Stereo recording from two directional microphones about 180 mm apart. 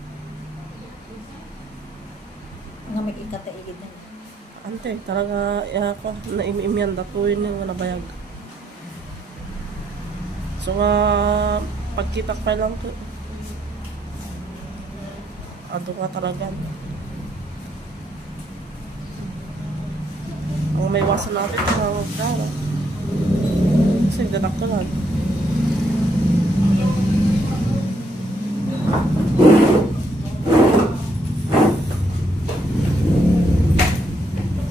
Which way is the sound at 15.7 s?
70° right (ahead or behind).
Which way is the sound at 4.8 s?
65° right (ahead or behind).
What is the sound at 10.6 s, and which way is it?
A woman's voice, 70° right (ahead or behind).